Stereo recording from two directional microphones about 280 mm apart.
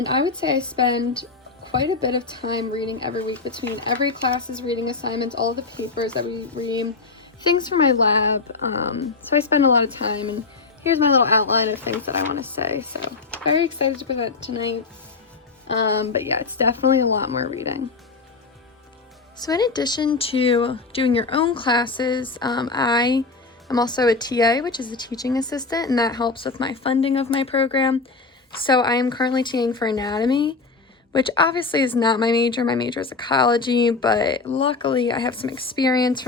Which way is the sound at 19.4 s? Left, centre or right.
Centre.